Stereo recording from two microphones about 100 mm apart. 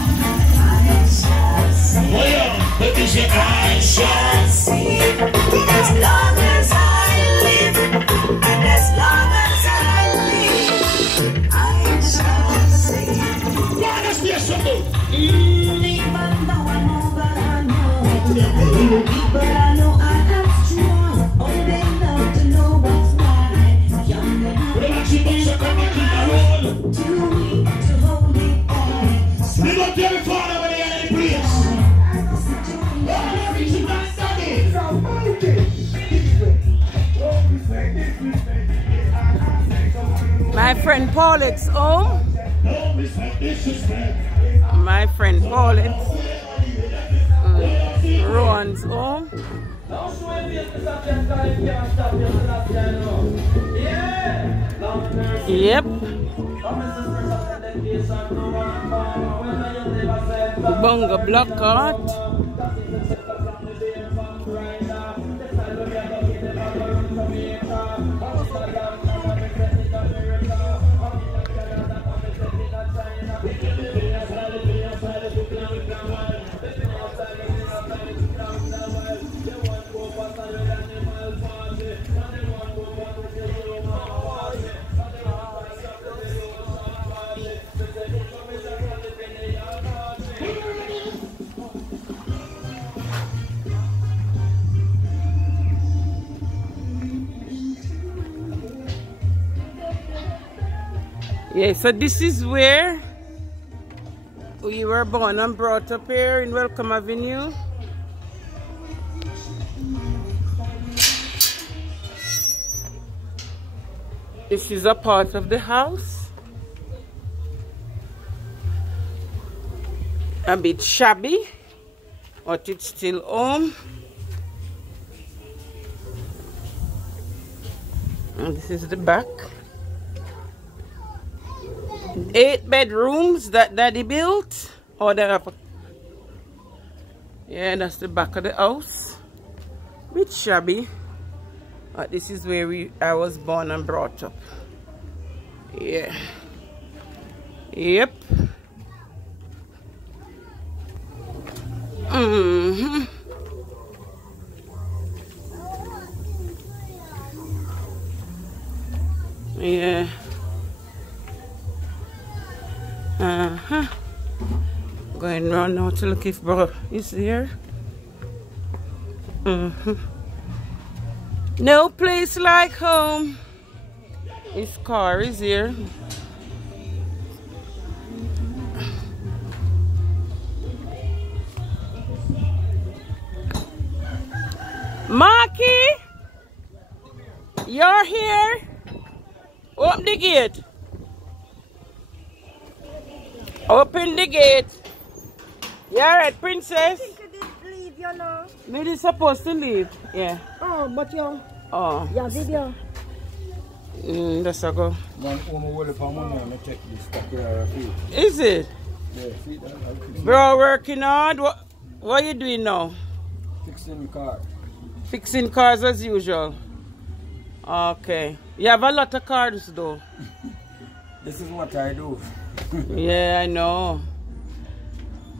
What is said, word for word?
Baby, say I shall see. As long as I live, and as long as I live, I shall see. Why does this happen? Even though I know that I know, but I know I am strong. Oh, they love to know what's right. Young and too weak to hold it back. We got to the Father when they are in place. My friend Paulette's home. My friend Paulette. Mm. Rowan's home. Yep. Bunga block art. Yeah, so this is where we were born and brought up here in Welcome Avenue. This is a part of the house. A bit shabby, but it's still home. And this is the back. Eight bedrooms that Daddy built. Oh, they have a... Yeah, that's the back of the house. Bit shabby. But this is where we I was born and brought up. Yeah. Yep. Mm-hmm. Yeah. Uh-huh. Going around now to look if bro is here. Mm-hmm. No place like home. His car is here. Marky, you're here. Open the gate. Open the gate. You alright, princess? I think you did leave, you know. Maybe supposed to leave. Yeah. Oh, but you. Oh. Yeah, video. Mm, that's a go. Is it? Yeah, see that? Bro, working hard. What, what are you doing now? Fixing cars. Fixing cars as usual. Okay. You have a lot of cars though. This is what I do. Yeah, I know.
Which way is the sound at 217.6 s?
20° left (ahead or behind).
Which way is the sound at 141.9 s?
20° right (ahead or behind).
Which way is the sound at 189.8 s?
Centre (ahead or behind).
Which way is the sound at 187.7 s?
5° left (ahead or behind).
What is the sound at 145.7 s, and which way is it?
A man's voice, 15° right (ahead or behind).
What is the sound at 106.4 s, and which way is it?
Speech, 25° right (ahead or behind).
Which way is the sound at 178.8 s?
5° right (ahead or behind).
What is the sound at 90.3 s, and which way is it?
Music, 20° right (ahead or behind).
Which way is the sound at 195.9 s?
20° left (ahead or behind).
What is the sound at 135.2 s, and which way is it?
Speech, centre (ahead or behind).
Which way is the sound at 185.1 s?
10° left (ahead or behind).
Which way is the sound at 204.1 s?
Centre (ahead or behind).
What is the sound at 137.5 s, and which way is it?
Speech, 5° right (ahead or behind).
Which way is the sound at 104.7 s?
35° right (ahead or behind).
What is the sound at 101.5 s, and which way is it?
Speech, 15° right (ahead or behind).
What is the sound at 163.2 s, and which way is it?
Music, 5° right (ahead or behind).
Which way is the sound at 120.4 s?
5° left (ahead or behind).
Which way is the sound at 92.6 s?
15° right (ahead or behind).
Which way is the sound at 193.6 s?
15° left (ahead or behind).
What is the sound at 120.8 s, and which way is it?
A woman's voice, 20° left (ahead or behind).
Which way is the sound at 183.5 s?
20° left (ahead or behind).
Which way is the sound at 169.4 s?
10° left (ahead or behind).